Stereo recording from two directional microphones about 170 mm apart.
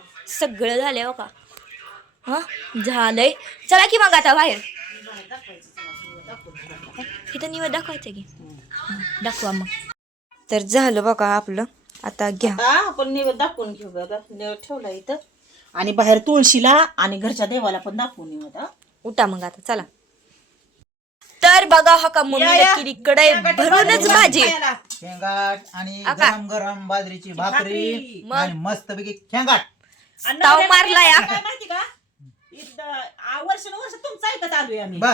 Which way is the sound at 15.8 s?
40° right (ahead or behind).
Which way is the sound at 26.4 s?
15° right (ahead or behind).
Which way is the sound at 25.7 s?
20° right (ahead or behind).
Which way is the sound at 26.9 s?
15° left (ahead or behind).